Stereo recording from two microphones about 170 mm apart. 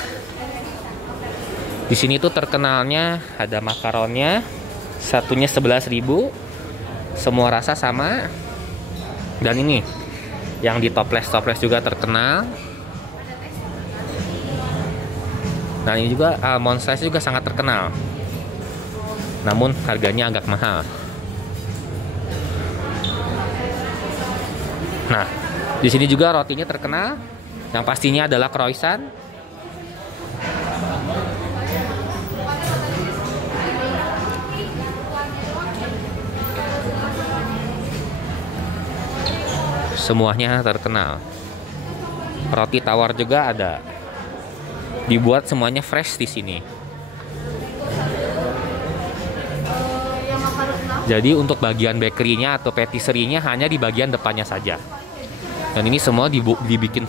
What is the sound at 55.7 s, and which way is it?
Speech, 25° left (ahead or behind).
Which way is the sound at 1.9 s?
15° left (ahead or behind).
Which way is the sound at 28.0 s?
35° left (ahead or behind).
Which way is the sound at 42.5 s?
40° left (ahead or behind).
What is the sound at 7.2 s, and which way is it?
Speech, 15° left (ahead or behind).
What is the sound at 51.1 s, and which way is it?
Speech, 15° left (ahead or behind).